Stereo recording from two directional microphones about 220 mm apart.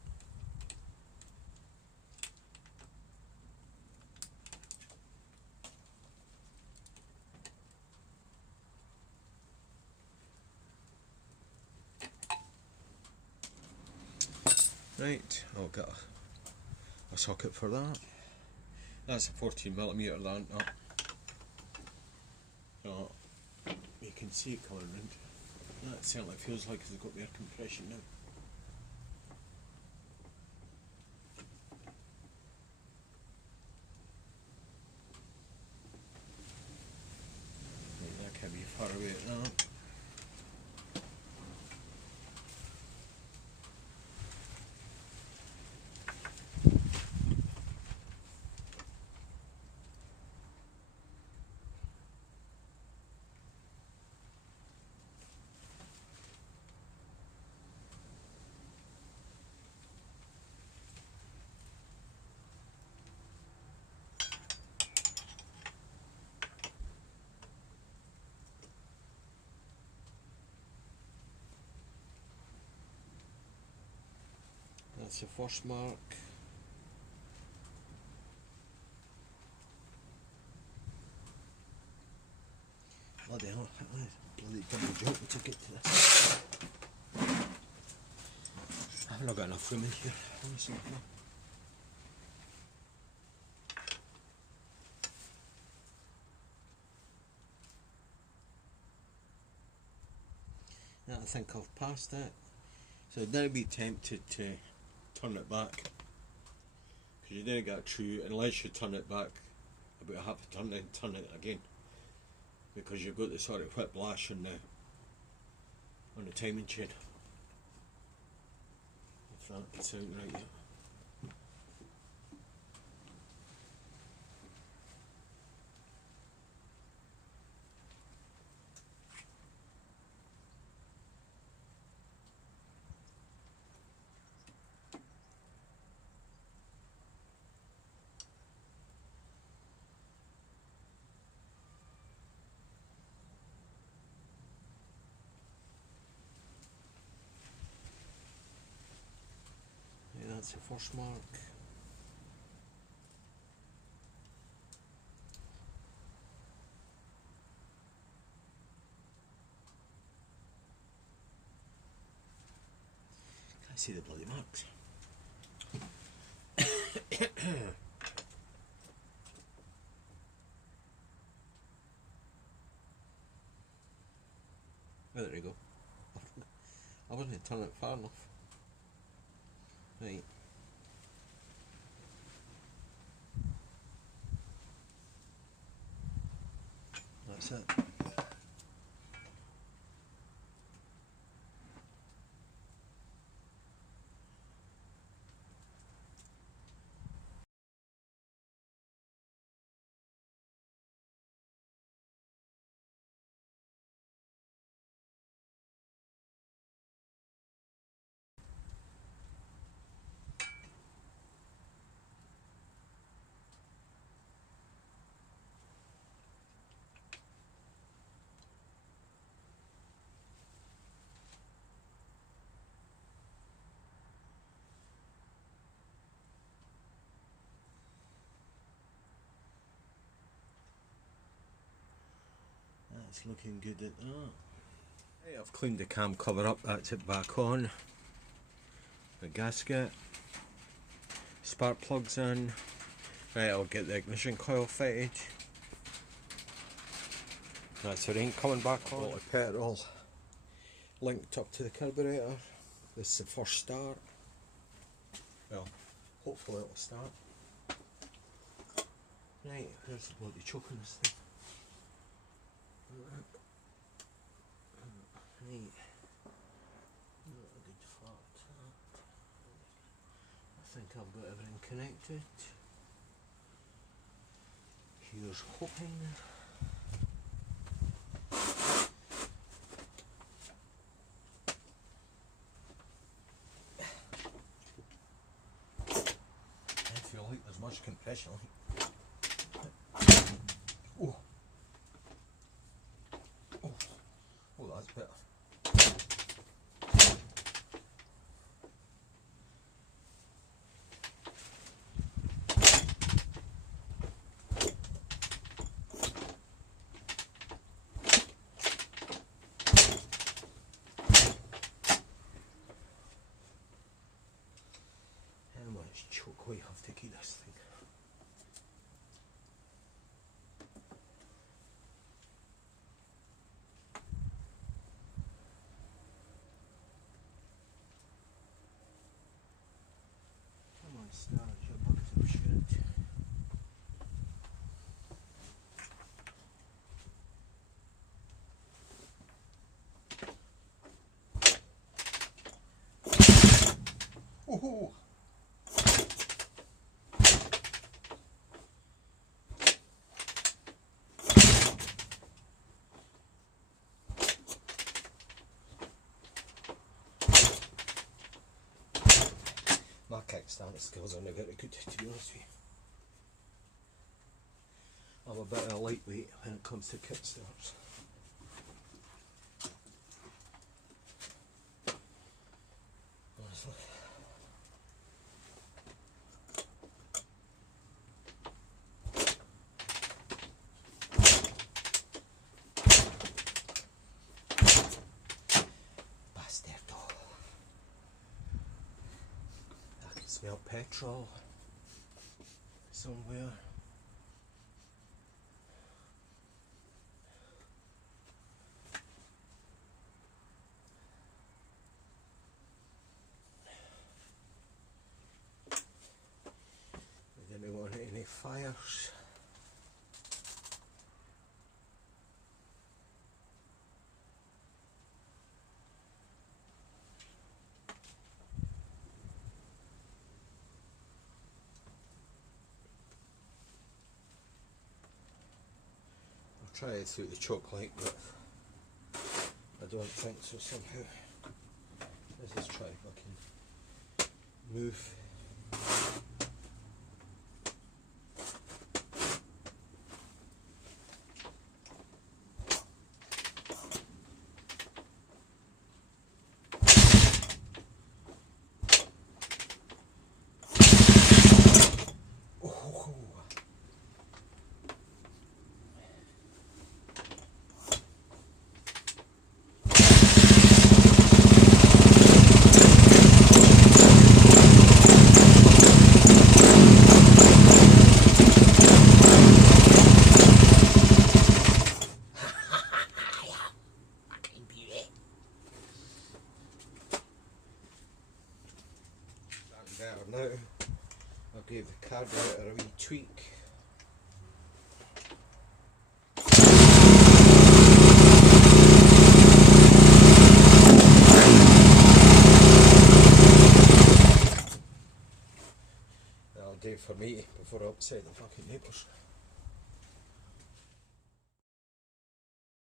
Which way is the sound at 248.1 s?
10° right (ahead or behind).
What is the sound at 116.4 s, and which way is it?
Speech, 30° right (ahead or behind).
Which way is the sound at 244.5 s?
Centre (ahead or behind).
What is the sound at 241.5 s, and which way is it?
Speech, centre (ahead or behind).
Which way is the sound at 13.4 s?
25° right (ahead or behind).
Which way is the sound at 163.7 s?
40° right (ahead or behind).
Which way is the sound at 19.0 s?
40° right (ahead or behind).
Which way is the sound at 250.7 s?
30° left (ahead or behind).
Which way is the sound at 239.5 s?
Centre (ahead or behind).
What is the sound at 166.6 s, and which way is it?
Cough, 20° right (ahead or behind).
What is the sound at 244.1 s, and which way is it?
Speech, 10° right (ahead or behind).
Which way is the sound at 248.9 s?
10° left (ahead or behind).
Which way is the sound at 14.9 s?
50° right (ahead or behind).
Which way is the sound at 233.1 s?
35° right (ahead or behind).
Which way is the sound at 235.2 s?
15° right (ahead or behind).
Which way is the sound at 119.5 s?
25° right (ahead or behind).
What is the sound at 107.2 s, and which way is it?
Speech, 30° right (ahead or behind).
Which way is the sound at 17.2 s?
55° right (ahead or behind).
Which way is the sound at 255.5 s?
50° left (ahead or behind).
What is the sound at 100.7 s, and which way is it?
Speech, 40° right (ahead or behind).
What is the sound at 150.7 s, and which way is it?
Speech, 40° right (ahead or behind).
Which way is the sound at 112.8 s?
30° right (ahead or behind).